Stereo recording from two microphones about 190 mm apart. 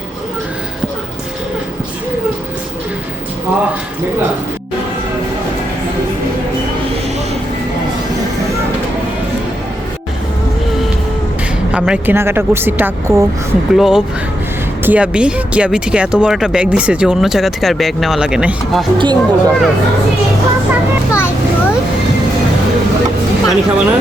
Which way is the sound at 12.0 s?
10° right (ahead or behind).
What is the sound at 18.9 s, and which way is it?
Speech, 25° right (ahead or behind).